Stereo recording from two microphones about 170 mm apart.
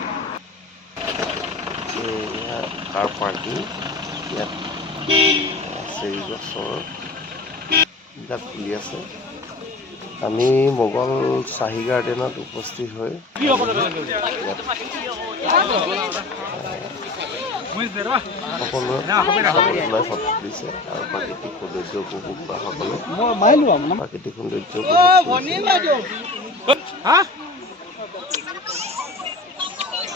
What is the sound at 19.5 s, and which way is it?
Speech, 45° left (ahead or behind).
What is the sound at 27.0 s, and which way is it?
Speech, 20° right (ahead or behind).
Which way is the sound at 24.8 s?
65° right (ahead or behind).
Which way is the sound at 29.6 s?
40° right (ahead or behind).